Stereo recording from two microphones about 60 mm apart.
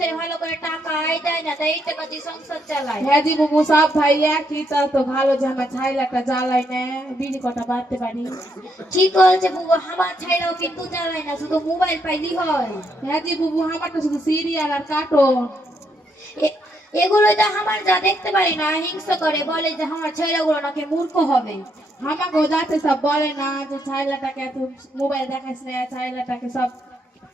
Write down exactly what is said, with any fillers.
ভালো করে টাকাই দেয় না, তাই এই টাকা দিয়ে সংসার চালায়। হ্যাঁ জি বুবু, সব ভাই একই, তা তো ভালো যে আমার ছাইলাটা জ্বালায় না, বিড়ি কটা বাঁধতে পারি। ঠিক আছে বুবু, আমার ছাইলাও কিন্তু জ্বালায় না, শুধু মোবাইল পাইলি হয়। হ্যাঁ জি বুবু, আমারটা শুধু সিরিয়াল আর কার্টুন, এগুলো তো আমার যা দেখতে পারি না, হিংসা করে, বলে যে আমার ছেলেগুলো নাকি মূর্খ হবে। আমাকে যাতে সব বলে না যে ছাইলাটাকে মোবাইল দেখাইস না, ছাইলাটাকে সব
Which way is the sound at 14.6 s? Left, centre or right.
Left.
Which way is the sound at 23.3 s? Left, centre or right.
Left.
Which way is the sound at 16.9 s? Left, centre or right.
Left.